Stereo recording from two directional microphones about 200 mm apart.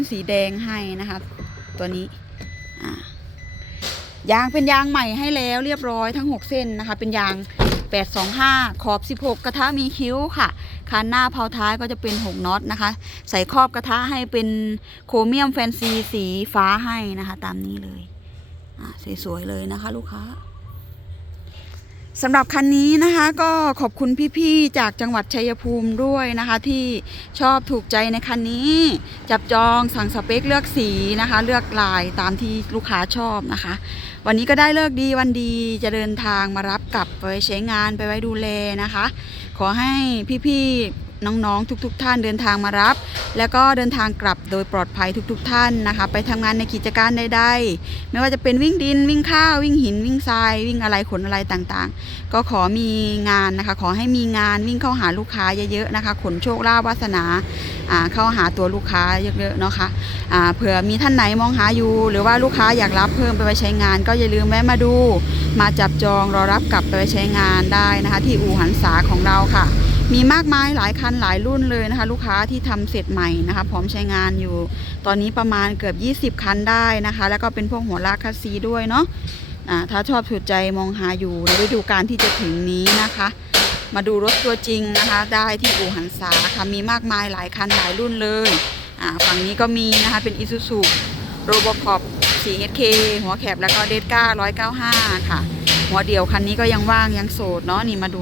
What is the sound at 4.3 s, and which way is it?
Speech, 10° right (ahead or behind).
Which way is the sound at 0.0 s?
10° right (ahead or behind).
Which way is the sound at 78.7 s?
10° left (ahead or behind).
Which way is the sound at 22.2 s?
10° right (ahead or behind).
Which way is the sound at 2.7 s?
10° right (ahead or behind).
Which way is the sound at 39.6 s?
Centre (ahead or behind).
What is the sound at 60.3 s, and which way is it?
Speech, centre (ahead or behind).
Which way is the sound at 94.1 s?
5° right (ahead or behind).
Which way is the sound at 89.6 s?
5° right (ahead or behind).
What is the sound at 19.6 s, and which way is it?
Speech, 25° right (ahead or behind).